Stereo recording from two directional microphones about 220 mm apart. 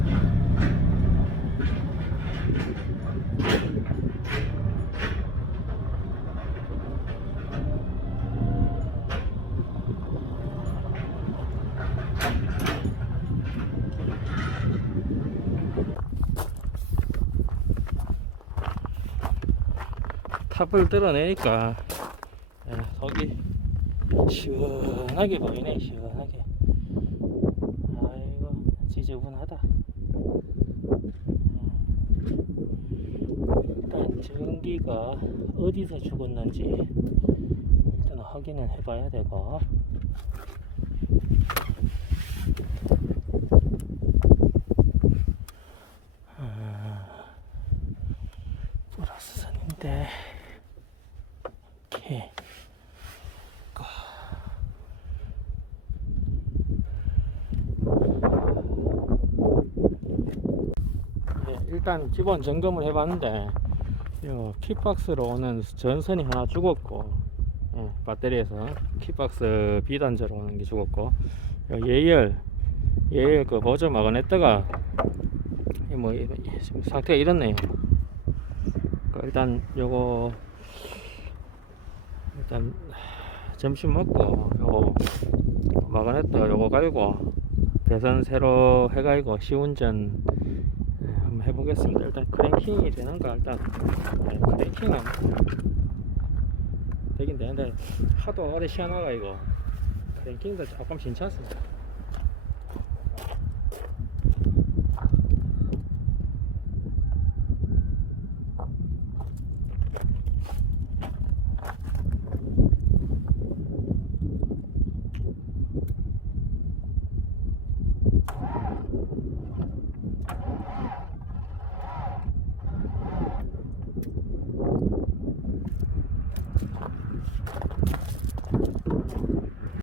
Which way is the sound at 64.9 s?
30° right (ahead or behind).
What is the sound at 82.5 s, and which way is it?
Speech, 30° right (ahead or behind).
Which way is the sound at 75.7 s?
45° right (ahead or behind).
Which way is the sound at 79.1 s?
45° right (ahead or behind).